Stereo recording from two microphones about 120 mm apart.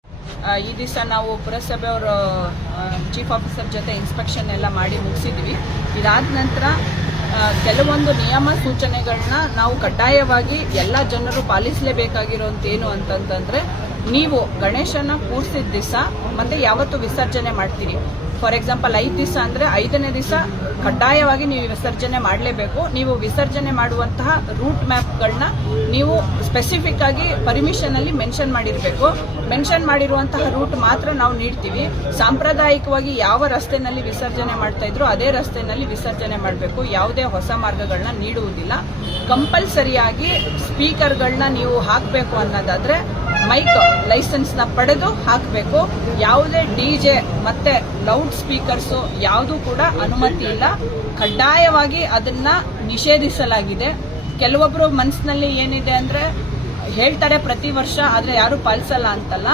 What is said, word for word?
ಈ ದಿವಸ ನಾವು ಪುರಸಭೆಯವರ ಚೀಫ್ ಆಫೀಸರ್ ಜೊತೆ ಇನ್ಸ್ಪೆಕ್ಷನ್ ಎಲ್ಲ ಮಾಡಿ ಮುಗಿಸಿದ್ವಿ. ಇದಾದ ನಂತರ ಕೆಲವೊಂದು ನಿಯಮ ಸೂಚನೆಗಳನ್ನ ನಾವು ಕಡ್ಡಾಯವಾಗಿ ಎಲ್ಲ ಜನರು ಪಾಲಿಸಲೇಬೇಕಾಗಿರೋಂತೇನು ಅಂತಂತಂದ್ರೆ, ನೀವು ಗಣೇಶನ ಕೂರಿಸಿದ ದಿವಸ ಮತ್ತೆ ಯಾವತ್ತು ವಿಸರ್ಜನೆ ಮಾಡ್ತೀರಿ. ಫಾರ್ ಎಕ್ಸಾಂಪಲ್ ಐದು ದಿವಸ ಅಂದ್ರೆ ಐದನೇ ದಿವಸ ಕಡ್ಡಾಯವಾಗಿ ನೀವು ವಿಸರ್ಜನೆ ಮಾಡಲೇಬೇಕು. ನೀವು ವಿಸರ್ಜನೆ ಮಾಡುವಂತಹ ರೂಟ್ ಮ್ಯಾಪ್ಗಳನ್ನ ನೀವು ಸ್ಪೆಸಿಫಿಕ್ ಆಗಿ ಪರ್ಮಿಷನ್ ಅಲ್ಲಿ ಮೆನ್ಷನ್ ಮಾಡಿರಬೇಕು. ಮೆನ್ಷನ್ ಮಾಡಿರುವಂತಹ ರೂಟ್ ಮಾತ್ರ ನಾವು ನೀಡ್ತೀವಿ. ಸಾಂಪ್ರದಾಯಿಕವಾಗಿ ಯಾವ ರಸ್ತೆನಲ್ಲಿ ವಿಸರ್ಜನೆ ಮಾಡ್ತಾ ಇದ್ರು ಅದೇ ರಸ್ತೆನಲ್ಲಿ ವಿಸರ್ಜನೆ ಮಾಡಬೇಕು. ಯಾವುದೇ ಹೊಸ ಮಾರ್ಗಗಳನ್ನ ನೀಡುವುದಿಲ್ಲ. ಕಂಪಲ್ಸರಿಯಾಗಿ ಸ್ಪೀಕರ್ಗಳನ್ನ ನೀವು ಹಾಕಬೇಕು ಅನ್ನೋದಾದ್ರೆ ಮೈಕ್ ಲೈಸೆನ್ಸ್ ನ ಪಡೆದು ಹಾಕಬೇಕು. ಯಾವುದೇ ಡಿಜೆ ಮತ್ತೆ ಲೌಡ್ ಸ್ಪೀಕರ್ಸ್ ಯಾವುದೂ ಕೂಡ ಅನುಮತಿ ಇಲ್ಲ. ಕಡ್ಡಾಯವಾಗಿ ಅದನ್ನ ನಿಷೇಧಿಸಲಾಗಿದೆ. ಕೆಲವೊಬ್ಬರು ಮನಸ್ಸಿನಲ್ಲಿ ಏನಿದೆ ಅಂದ್ರೆ ಹೇಳ್ತಾರೆ ಪ್ರತಿ ವರ್ಷ, ಆದ್ರೆ ಯಾರು ಪಾಲಿಸಲ್ಲ ಅಂತಲ್ಲ.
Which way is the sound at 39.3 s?
40° left (ahead or behind).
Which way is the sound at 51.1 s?
35° left (ahead or behind).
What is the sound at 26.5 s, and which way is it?
A woman's voice, 40° left (ahead or behind).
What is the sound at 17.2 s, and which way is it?
Speech, 35° left (ahead or behind).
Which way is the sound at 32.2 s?
40° left (ahead or behind).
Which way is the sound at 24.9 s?
40° left (ahead or behind).